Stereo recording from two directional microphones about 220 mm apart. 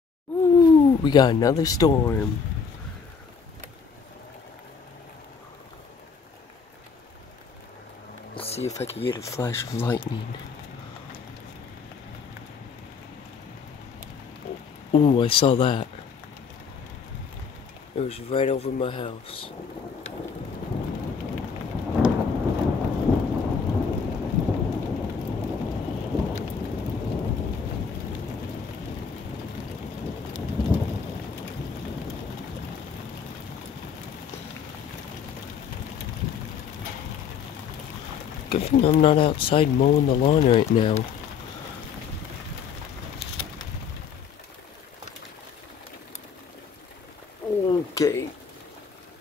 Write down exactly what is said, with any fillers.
Ooh, we got another storm. Let's see if I can get a flash of lightning. Ooh, I saw that. It was right over my house. Good thing I'm not outside mowing the lawn right now. Okay.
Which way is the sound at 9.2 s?
15° left (ahead or behind).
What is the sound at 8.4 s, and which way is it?
Speech, 30° left (ahead or behind).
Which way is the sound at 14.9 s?
25° left (ahead or behind).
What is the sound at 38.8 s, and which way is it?
Speech, 35° left (ahead or behind).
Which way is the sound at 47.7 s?
15° left (ahead or behind).